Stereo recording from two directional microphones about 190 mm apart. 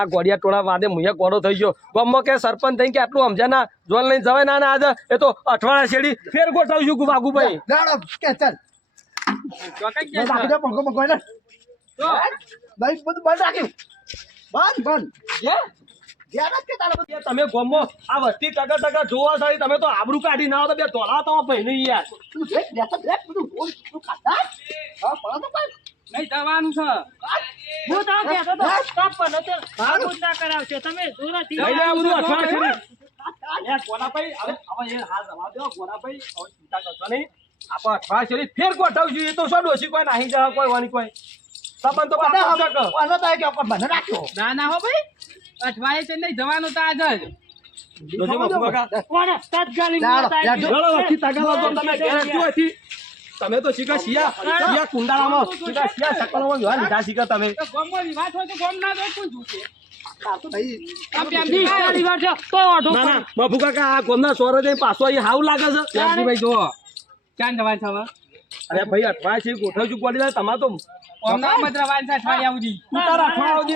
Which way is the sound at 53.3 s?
30° right (ahead or behind).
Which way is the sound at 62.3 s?
15° right (ahead or behind).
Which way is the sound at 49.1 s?
35° right (ahead or behind).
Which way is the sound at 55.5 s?
Centre (ahead or behind).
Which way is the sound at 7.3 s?
25° left (ahead or behind).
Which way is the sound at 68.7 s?
20° right (ahead or behind).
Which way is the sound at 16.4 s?
45° left (ahead or behind).